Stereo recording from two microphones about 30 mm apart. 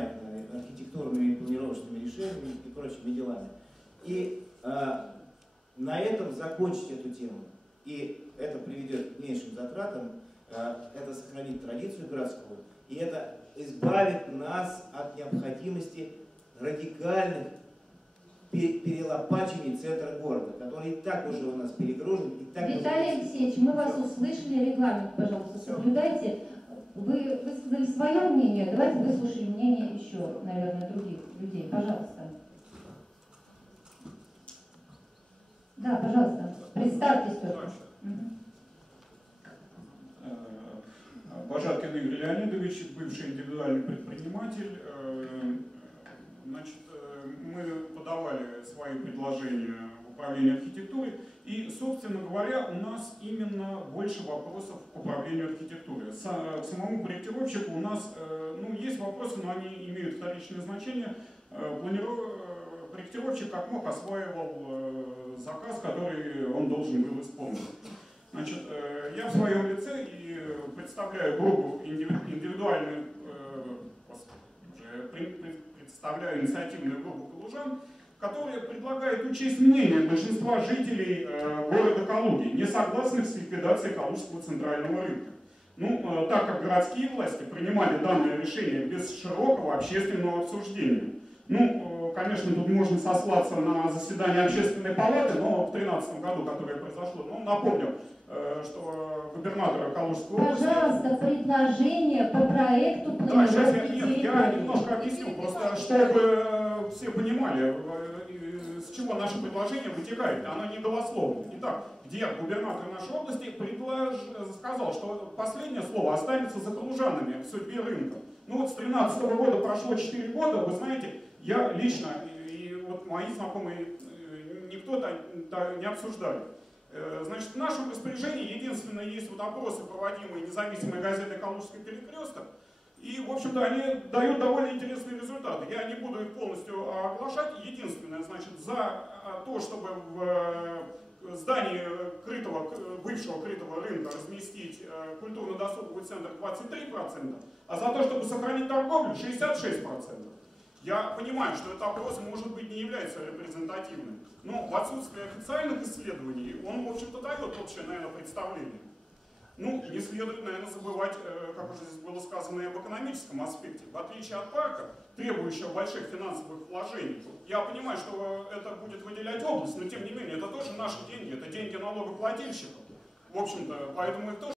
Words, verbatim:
архитектурными и планировочными решениями и прочими делами. И э, на этом закончить эту тему. И это приведет к меньшим затратам, э, это сохранит традицию городскую, и это избавит нас от необходимости радикальных перелопачиваний центра города, который и так уже у нас перегружен. И так Виталий уже... Алексеевич, мы вас услышали, регламент, пожалуйста, соблюдайте. Вы высказали свое мнение, давайте выслушаем мнение еще, наверное, других людей. Пожалуйста. Да, пожалуйста. Представьтесь только. Бажаткин Игорь Леонидович, бывший индивидуальный предприниматель. Значит, мы подавали свои предложения в управление архитектурой, и, собственно говоря, у нас именно больше вопросов к управлению архитектурой. К самому проектировщику у нас ну, есть вопросы, но они имеют вторичное значение. Проектировщик как мог осваивал заказ, который он должен был исполнить. Значит, я в своем лице и представляю группу индивидуальную, представляю инициативную группу калужан, которая предлагает учесть мнение большинства жителей города Калуги, не согласных с ликвидацией Калужского центрального рынка. Ну, так как городские власти принимали данное решение без широкого общественного обсуждения. Ну, конечно, тут можно сослаться на заседание общественной палаты, но в две тысячи тринадцатом году, которое произошло, ну, напомню, что губернатора Калужской области... Пожалуйста, предложение по проекту планировки да, сейчас я, нет, я немножко объясню, просто чтобы все понимали, с чего наше предложение вытекает. Оно не голословно. Итак, где губернатор нашей области предлож... сказал, что последнее слово останется за калужанами в судьбе рынка. Ну вот с две тысячи тринадцатого года прошло четыре года, вы знаете, я лично, и вот мои знакомые, никто не обсуждали. Значит, в нашем распоряжении единственное есть вот опросы, проводимые независимой газетой «Калужский перекресток», и, в общем-то, они дают довольно интересные результаты. Я не буду их полностью оглашать. Единственное, значит, за то, чтобы в здании крытого, бывшего крытого рынка разместить культурно-досуговый центр двадцать три процента, а за то, чтобы сохранить торговлю, шестьдесят шесть процентов. Я понимаю, что этот опрос, может быть, не является репрезентативным, но в отсутствии официальных исследований он, в общем-то, дает общее, наверное, представление. Ну, не следует, наверное, забывать, как уже здесь было сказано, и об экономическом аспекте. В отличие от парка, требующего больших финансовых вложений, я понимаю, что это будет выделять область, но тем не менее, это тоже наши деньги, это деньги налогоплательщиков. В общем-то, поэтому их тоже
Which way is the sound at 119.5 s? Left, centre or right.
Centre.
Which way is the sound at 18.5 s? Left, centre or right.
Centre.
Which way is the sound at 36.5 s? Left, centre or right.
Right.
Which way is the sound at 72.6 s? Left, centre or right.
Centre.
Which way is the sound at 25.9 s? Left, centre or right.
Centre.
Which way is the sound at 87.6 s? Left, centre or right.
Centre.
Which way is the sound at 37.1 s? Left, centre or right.
Centre.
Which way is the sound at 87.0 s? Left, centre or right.
Centre.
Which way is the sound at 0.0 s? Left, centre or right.
Centre.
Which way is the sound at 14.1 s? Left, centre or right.
Centre.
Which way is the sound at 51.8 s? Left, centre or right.
Centre.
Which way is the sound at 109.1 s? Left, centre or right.
Centre.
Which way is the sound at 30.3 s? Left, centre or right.
Centre.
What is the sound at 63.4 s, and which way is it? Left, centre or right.
A man's voice, centre.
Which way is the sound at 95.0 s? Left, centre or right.
Centre.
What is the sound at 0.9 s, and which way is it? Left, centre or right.
Music, centre.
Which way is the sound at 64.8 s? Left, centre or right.
Centre.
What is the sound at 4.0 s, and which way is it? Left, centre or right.
A man's voice, centre.